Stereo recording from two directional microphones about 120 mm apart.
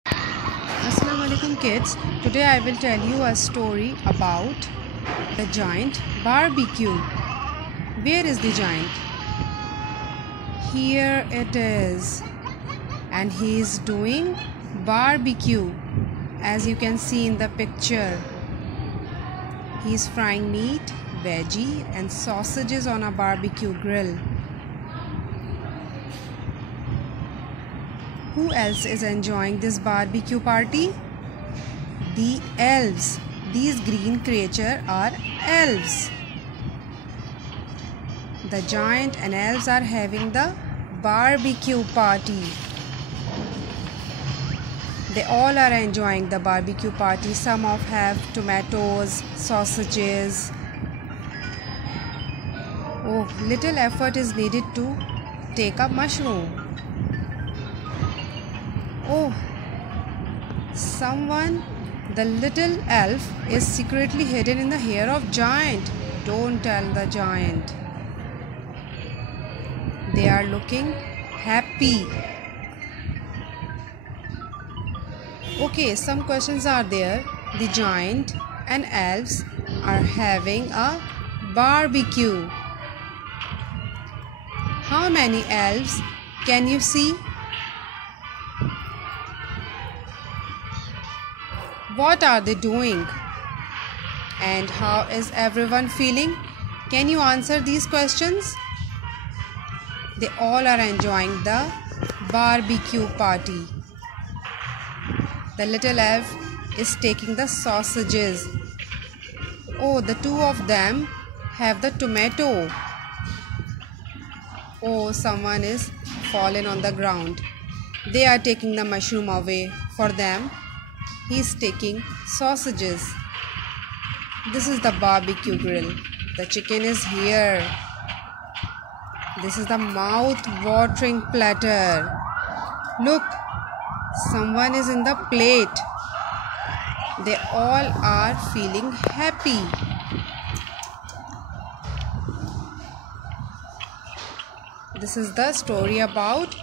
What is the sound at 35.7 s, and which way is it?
Speech, 25° right (ahead or behind).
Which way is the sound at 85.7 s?
20° right (ahead or behind).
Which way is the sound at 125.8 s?
20° right (ahead or behind).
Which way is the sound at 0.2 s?
85° right.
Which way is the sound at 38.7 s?
55° right (ahead or behind).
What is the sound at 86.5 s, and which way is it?
A woman's voice, 45° right (ahead or behind).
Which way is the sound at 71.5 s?
55° right (ahead or behind).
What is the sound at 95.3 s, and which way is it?
A woman's voice, 45° right (ahead or behind).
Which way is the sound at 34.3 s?
50° right (ahead or behind).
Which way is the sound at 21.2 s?
50° right (ahead or behind).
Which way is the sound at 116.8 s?
45° right (ahead or behind).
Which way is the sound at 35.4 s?
45° right (ahead or behind).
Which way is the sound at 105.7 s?
45° right (ahead or behind).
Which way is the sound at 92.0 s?
45° right (ahead or behind).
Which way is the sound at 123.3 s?
20° right (ahead or behind).